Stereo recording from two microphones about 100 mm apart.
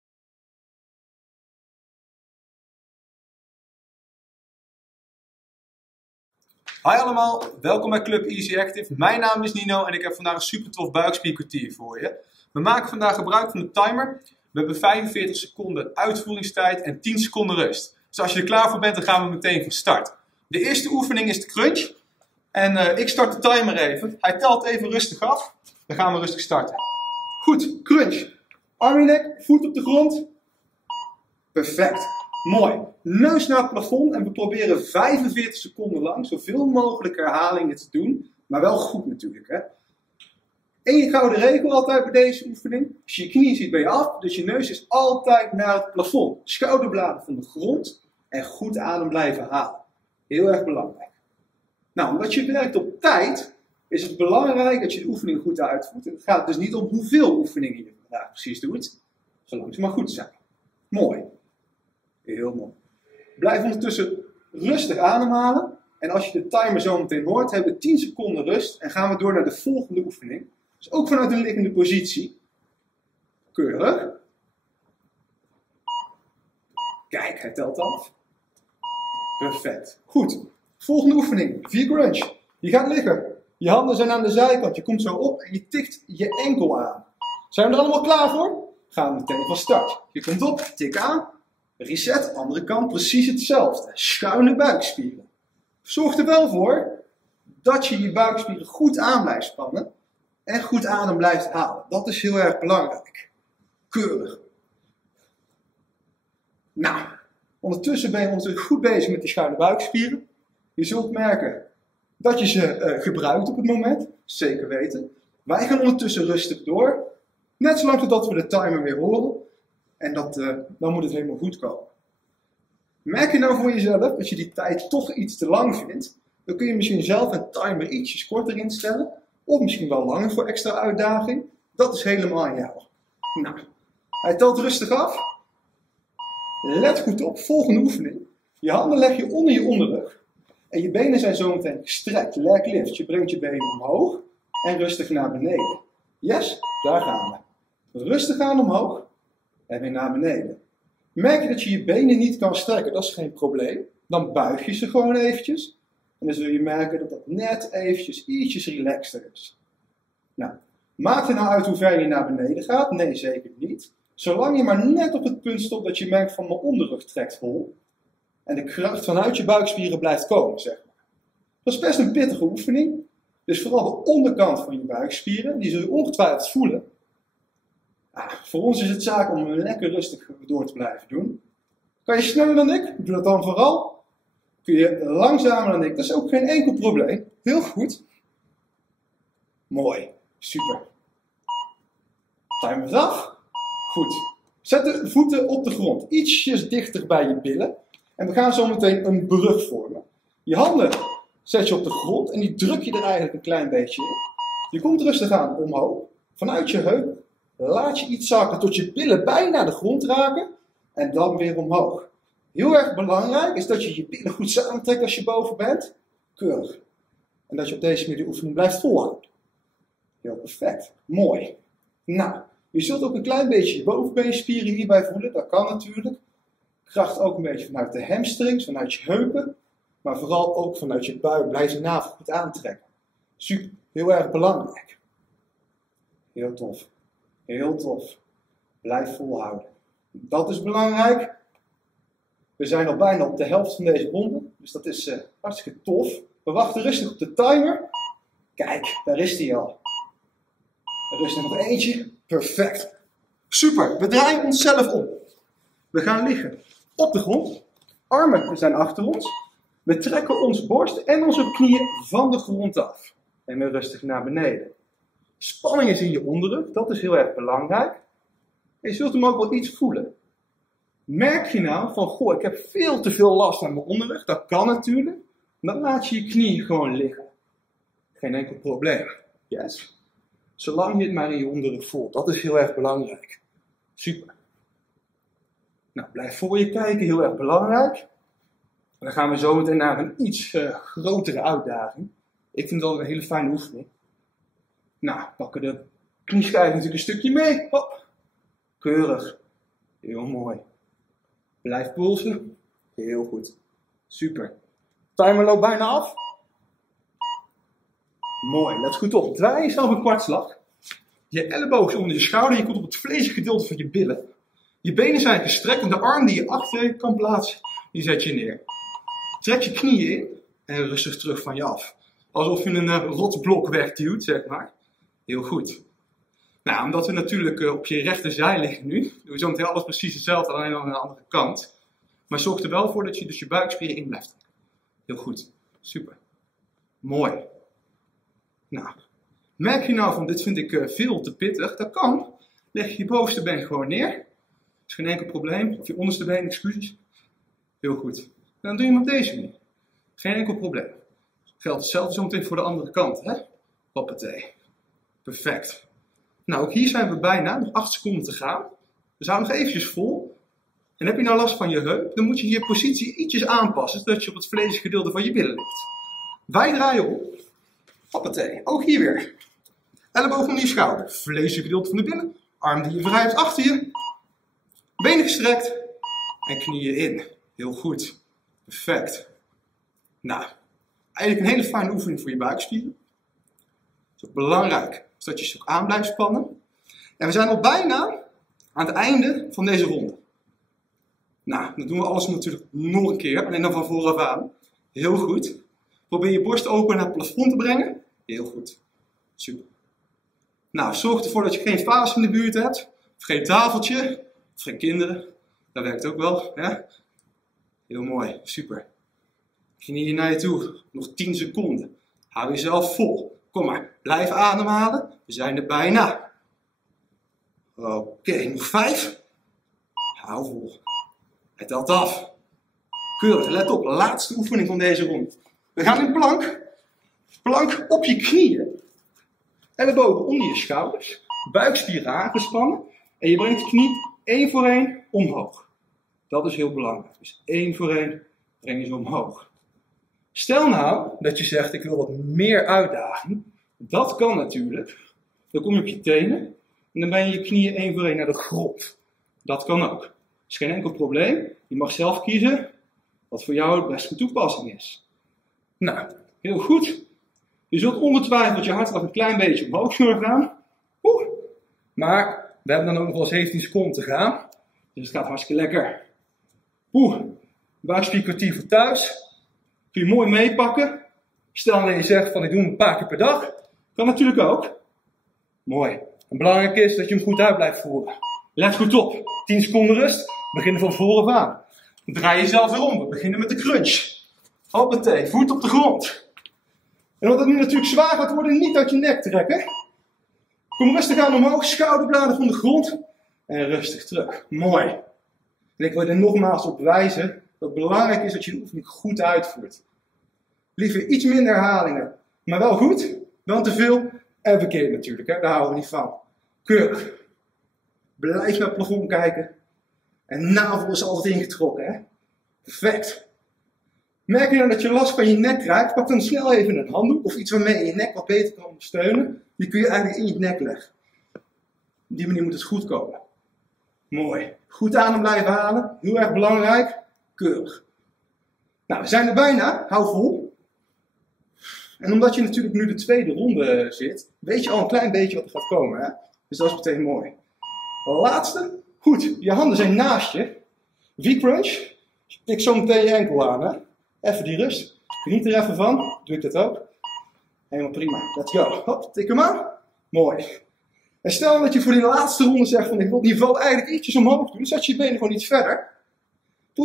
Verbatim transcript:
Hi allemaal, welkom bij Club Easy Active. Mijn naam is Nino en ik heb vandaag een super tof buikspierkwartier voor je. We maken vandaag gebruik van de timer. We hebben vijfenveertig seconden uitvoeringstijd en tien seconden rust. Dus als je er klaar voor bent, dan gaan we meteen van start. De eerste oefening is de crunch. En uh, ik start de timer even. Hij telt even rustig af. Dan gaan we rustig starten. Goed, crunch. Arm in nek, voet op de grond. Perfect. Mooi. Neus naar het plafond en we proberen vijfenveertig seconden lang zoveel mogelijk herhalingen te doen. Maar wel goed natuurlijk. Hè? Eén gouden regel altijd bij deze oefening. Als je je knie ziet ben je af, dus je neus is altijd naar het plafond. Schouderbladen van de grond en goed adem blijven halen. Heel erg belangrijk. Nou, omdat je werkt op tijd, is het belangrijk dat je de oefening goed uitvoert. Het gaat dus niet om hoeveel oefeningen je vandaag precies doet, zolang ze maar goed zijn. Mooi. Heel mooi. Blijf ondertussen rustig ademhalen. En als je de timer zo meteen hoort, hebben we tien seconden rust en gaan we door naar de volgende oefening. Dus ook vanuit een liggende positie. Keurig. Kijk, hij telt af. Perfect. Goed. Volgende oefening. Vier crunch. Je gaat liggen. Je handen zijn aan de zijkant. Je komt zo op en je tikt je enkel aan. Zijn we er allemaal klaar voor? Gaan we meteen van start. Je komt op, tik aan. Reset, andere kant, precies hetzelfde. Schuine buikspieren. Zorg er wel voor dat je je buikspieren goed aan blijft spannen. En goed adem blijft halen. Dat is heel erg belangrijk. Keurig. Nou, ondertussen ben je ondertussen goed bezig met die schuine buikspieren. Je zult merken dat je ze uh, gebruikt op het moment. Zeker weten. Wij gaan ondertussen rustig door. Net zolang totdat we de timer weer horen. En dat, uh, dan moet het helemaal goed komen. Merk je nou voor jezelf, als je die tijd toch iets te lang vindt, dan kun je misschien zelf een timer ietsjes korter instellen. Of misschien wel langer voor extra uitdaging. Dat is helemaal aan jou. Nou, hij telt rustig af. Let goed op, volgende oefening. Je handen leg je onder je onderrug. En je benen zijn zometeen gestrekt, leg lift. Je brengt je benen omhoog en rustig naar beneden. Yes, daar gaan we. Rustig aan omhoog. En weer naar beneden. Merk je dat je je benen niet kan strekken, dat is geen probleem. Dan buig je ze gewoon eventjes. En dan zul je merken dat dat net eventjes ietsjes relaxter is. Nou, maakt het nou uit hoe ver je naar beneden gaat? Nee, zeker niet. Zolang je maar net op het punt stopt dat je merkt van mijn onderrug trekt vol. En de kracht vanuit je buikspieren blijft komen, zeg maar. Dat is best een pittige oefening. Dus vooral de onderkant van je buikspieren, die zul je ongetwijfeld voelen. Ah, voor ons is het zaak om lekker rustig door te blijven doen. Kan je sneller dan ik? Doe dat dan vooral. Kun je langzamer dan ik? Dat is ook geen enkel probleem. Heel goed. Mooi. Super. Timer is af. Goed. Zet de voeten op de grond. Ietsjes dichter bij je billen. En we gaan zo meteen een brug vormen. Je handen zet je op de grond en die druk je er eigenlijk een klein beetje in. Je komt rustig aan omhoog. Vanuit je heup. Laat je iets zakken tot je billen bijna de grond raken. En dan weer omhoog. Heel erg belangrijk is dat je je billen goed samentrekt als je boven bent. Keurig. En dat je op deze manier de oefening blijft volhouden. Heel perfect. Mooi. Nou, je zult ook een klein beetje je bovenbeenspieren hierbij voelen. Dat kan natuurlijk. Kracht ook een beetje vanuit de hamstrings, vanuit je heupen. Maar vooral ook vanuit je buik. Blijf je navel goed aantrekken. Super. Heel erg belangrijk. Heel tof. Heel tof. Blijf volhouden. Dat is belangrijk. We zijn al bijna op de helft van deze ronde. Dus dat is uh, hartstikke tof. We wachten rustig op de timer. Kijk, daar is hij al. Er is er nog eentje. Perfect. Super. We draaien onszelf om. We gaan liggen op de grond. Armen zijn achter ons. We trekken onze borst en onze knieën van de grond af. En weer rustig naar beneden. Spanning is in je onderrug, dat is heel erg belangrijk. En je zult hem ook wel iets voelen. Merk je nou van, goh, ik heb veel te veel last aan mijn onderrug, dat kan natuurlijk. Dan laat je je knieën gewoon liggen. Geen enkel probleem. Yes. Zolang je het maar in je onderrug voelt, dat is heel erg belangrijk. Super. Nou, blijf voor je kijken, heel erg belangrijk. En dan gaan we zo meteen naar een iets uh, grotere uitdaging. Ik vind het wel een hele fijne oefening. Nou, pakken de knieschijf natuurlijk een stukje mee. Hop. Keurig. Heel mooi. Blijf pulsen. Heel goed. Super. Timer loopt bijna af. Mooi, let goed op. Draai jezelf een kwartslag. Je elleboog onder je schouder. Je komt op het vleesige gedeelte van je billen. Je benen zijn gestrekt en de arm die je achter je kan plaatsen, die zet je neer. Trek je knieën in en rustig terug van je af. Alsof je een uh, rotsblok wegduwt, zeg maar. Heel goed. Nou, omdat we natuurlijk uh, op je rechterzij liggen nu, doen we zo meteen alles precies hetzelfde, alleen dan aan de andere kant. Maar zorg er wel voor dat je dus je buikspieren in blijft. Heel goed. Super. Mooi. Nou, merk je nou van dit vind ik uh, veel te pittig? Dat kan. Leg je je bovenste been gewoon neer. Dat is geen enkel probleem. Of je onderste been, excuses. Heel goed. En dan doe je hem op deze manier. Geen enkel probleem. Geldt hetzelfde zo meteen voor de andere kant, hè? Hoppatee. Perfect. Nou, ook hier zijn we bijna. Nog acht seconden te gaan. We zijn nog eventjes vol. En heb je nou last van je heup, dan moet je je positie ietsjes aanpassen, zodat je op het vleesige gedeelte van je billen ligt. Wij draaien om. Hoppatee. Ook hier weer. Elleboog onder je schouder. Vleesige gedeelte van de billen. Arm die je vrij hebt achter je. Benen gestrekt. En knieën in. Heel goed. Perfect. Nou, eigenlijk een hele fijne oefening voor je buikspieren. Het is ook belangrijk, zodat je ze ook aan blijft spannen. En we zijn al bijna aan het einde van deze ronde. Nou, dan doen we alles natuurlijk nog een keer, alleen dan van vooraf aan. Heel goed. Probeer je borst open naar het plafond te brengen. Heel goed. Super. Nou, zorg ervoor dat je geen vaas in de buurt hebt. Of geen tafeltje. Of geen kinderen. Dat werkt ook wel. Hè? Heel mooi. Super. Knieën naar je toe. Nog tien seconden. Hou jezelf vol. Kom maar. Blijf ademhalen. We zijn er bijna. Oké, okay, nog vijf. Hou vol. Het telt af. Keurig. Let op. Laatste oefening van deze ronde. We gaan in plank. Plank op je knieën. Ellebogen onder je schouders. Buikspieren aangespannen. En je brengt de knie één voor één omhoog. Dat is heel belangrijk. Dus één voor één breng je ze omhoog. Stel nou dat je zegt, ik wil wat meer uitdaging. Dat kan natuurlijk. Dan kom je op je tenen. En dan ben je je knieën één voor één naar de grond. Dat kan ook. Dat is geen enkel probleem. Je mag zelf kiezen wat voor jou het beste toepassing is. Nou, heel goed. Je zult ongetwijfeld je hartslag een klein beetje omhoog zullen gaan. Oeh. Maar we hebben dan ook nog wel zeventien seconden te gaan. Dus het gaat hartstikke lekker. Oeh. Buikspierkwartier voor thuis. Kun je mooi meepakken. Stel dat je zegt van ik doe hem een paar keer per dag. Kan natuurlijk ook. Mooi. En belangrijk is dat je hem goed uit blijft voeren. Let goed op. tien seconden rust. We beginnen van voren aan. Draai jezelf weer om. We beginnen met de crunch. Hoppatee. Voet op de grond. En omdat het nu natuurlijk zwaar gaat worden, niet uit je nek trekken. Kom rustig aan omhoog. Schouderbladen van de grond. En rustig terug. Mooi. En ik wil je er nogmaals op wijzen dat het belangrijk is dat je de oefening goed uitvoert. Liever iets minder herhalingen, maar wel goed, dan te veel en verkeerd natuurlijk. Hè? Daar houden we niet van. Keurig. Blijf naar het plafond kijken. En navel is altijd ingetrokken. Hè? Perfect. Merk je nou dat je last van je nek krijgt, pak dan snel even een handdoek of iets waarmee je je nek wat beter kan ondersteunen. Die kun je eigenlijk in je nek leggen. Op die manier moet het goed komen. Mooi. Goed adem blijven halen. Heel erg belangrijk. Keurig. Nou, we zijn er bijna. Hou vol. En omdat je natuurlijk nu de tweede ronde zit, weet je al een klein beetje wat er gaat komen. Hè? Dus dat is meteen mooi. Laatste. Goed. Je handen zijn naast je. V-crunch. Tik zo meteen je enkel aan. Hè? Even die rust. Geniet er even van. Doe ik dat ook. Helemaal prima. Let's go. Hop, tik hem aan. Mooi. En stel dat je voor die laatste ronde zegt van ik wil het niveau eigenlijk ietsjes omhoog doen. Dan zet je je benen gewoon iets verder.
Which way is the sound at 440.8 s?
15° left (ahead or behind).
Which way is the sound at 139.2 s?
10° right (ahead or behind).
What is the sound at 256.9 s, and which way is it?
Speech, 15° left (ahead or behind).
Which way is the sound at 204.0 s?
10° left (ahead or behind).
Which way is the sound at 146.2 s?
10° right (ahead or behind).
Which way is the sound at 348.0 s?
15° left (ahead or behind).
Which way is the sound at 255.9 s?
5° left (ahead or behind).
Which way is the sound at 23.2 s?
Centre (ahead or behind).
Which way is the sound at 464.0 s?
15° left (ahead or behind).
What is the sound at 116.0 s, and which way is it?
Speech, 5° right (ahead or behind).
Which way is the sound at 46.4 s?
5° right (ahead or behind).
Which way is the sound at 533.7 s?
5° right (ahead or behind).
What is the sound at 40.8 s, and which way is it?
Speech, 5° right (ahead or behind).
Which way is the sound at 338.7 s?
10° left (ahead or behind).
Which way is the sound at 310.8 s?
5° right (ahead or behind).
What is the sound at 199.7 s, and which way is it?
Cash register, 10° right (ahead or behind).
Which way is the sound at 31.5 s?
5° right (ahead or behind).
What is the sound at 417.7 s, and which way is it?
A man's voice, 5° right (ahead or behind).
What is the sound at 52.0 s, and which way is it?
Speech, 5° right (ahead or behind).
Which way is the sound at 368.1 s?
Centre (ahead or behind).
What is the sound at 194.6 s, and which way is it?
Speech, 10° right (ahead or behind).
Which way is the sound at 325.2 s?
15° left (ahead or behind).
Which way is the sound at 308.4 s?
15° left (ahead or behind).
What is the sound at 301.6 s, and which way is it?
Speech, 15° left (ahead or behind).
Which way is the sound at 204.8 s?
10° right (ahead or behind).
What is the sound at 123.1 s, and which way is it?
Speech, 5° right (ahead or behind).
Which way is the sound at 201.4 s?
10° right (ahead or behind).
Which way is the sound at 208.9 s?
10° right (ahead or behind).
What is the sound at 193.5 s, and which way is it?
Alarm, centre (ahead or behind).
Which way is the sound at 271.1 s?
15° left (ahead or behind).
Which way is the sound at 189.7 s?
10° right (ahead or behind).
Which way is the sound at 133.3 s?
5° right (ahead or behind).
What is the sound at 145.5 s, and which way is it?
Speech, 5° left (ahead or behind).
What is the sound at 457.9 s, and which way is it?
A man's voice, 15° left (ahead or behind).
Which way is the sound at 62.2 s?
5° right (ahead or behind).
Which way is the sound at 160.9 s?
10° right (ahead or behind).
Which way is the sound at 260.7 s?
20° left (ahead or behind).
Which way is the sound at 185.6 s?
10° right (ahead or behind).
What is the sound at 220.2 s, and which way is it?
Speech, 10° right (ahead or behind).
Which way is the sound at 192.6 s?
5° right (ahead or behind).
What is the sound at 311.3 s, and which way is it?
Speech, 15° left (ahead or behind).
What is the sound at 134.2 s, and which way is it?
Speech, 5° right (ahead or behind).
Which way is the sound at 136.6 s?
5° right (ahead or behind).